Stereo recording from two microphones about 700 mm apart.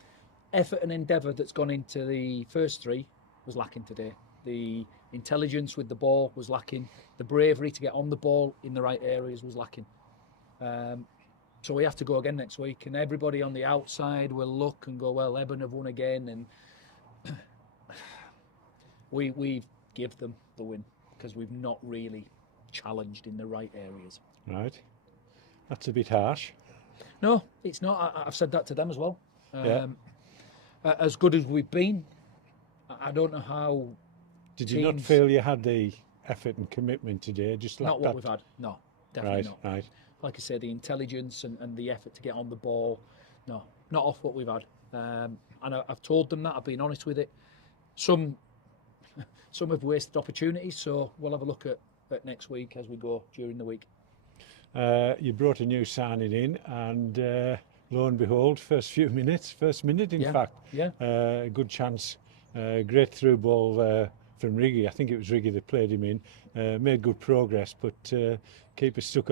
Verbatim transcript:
effort and endeavour that's gone into the first three was lacking today. The intelligence with the ball was lacking. The bravery to get on the ball in the right areas was lacking. Um, so we have to go again next week, and everybody on the outside will look and go, well, Eben have won again, and we we give them the win because we've not really challenged in the right areas. Right, that's a bit harsh. No, it's not. I, I've said that to them as well. Um, yeah. As good as we've been, I don't know how. Did you teams... not feel you had the effort and commitment today? Just like not what that? We've had. No, definitely right, not. Right. Like I said, the intelligence and, and the effort to get on the ball. No, not off what we've had. Um, and I, I've told them that. I've been honest with it. Some, some have wasted opportunities. So we'll have a look at, at next week as we go during the week. Uh, you brought a new signing in, and uh, lo and behold, first few minutes, first minute in yeah, fact, yeah, uh, a good chance, uh, great through ball uh, from Riggy. I think it was Riggy that played him in, uh, made good progress, but uh, keeper stuck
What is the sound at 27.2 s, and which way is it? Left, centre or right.
Speech, centre.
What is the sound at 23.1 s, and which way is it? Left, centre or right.
Speech, centre.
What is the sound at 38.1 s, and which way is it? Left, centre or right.
Speech, centre.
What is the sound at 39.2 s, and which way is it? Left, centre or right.
Speech, right.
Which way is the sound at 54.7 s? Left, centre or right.
Right.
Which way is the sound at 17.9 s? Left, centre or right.
Centre.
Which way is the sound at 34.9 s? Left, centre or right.
Right.